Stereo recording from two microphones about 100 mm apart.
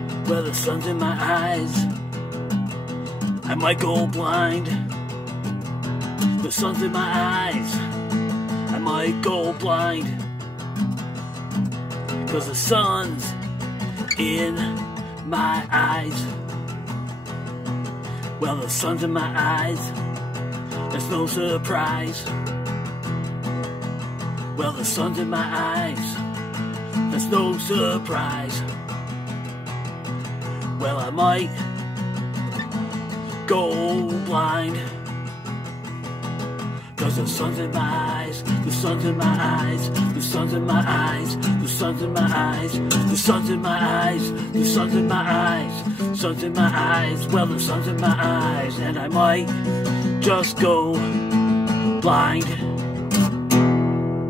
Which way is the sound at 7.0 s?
Centre (ahead or behind).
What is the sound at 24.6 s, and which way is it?
Music, centre (ahead or behind).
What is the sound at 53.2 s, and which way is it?
Music, 40° left (ahead or behind).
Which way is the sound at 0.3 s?
15° left (ahead or behind).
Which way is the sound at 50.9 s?
40° left (ahead or behind).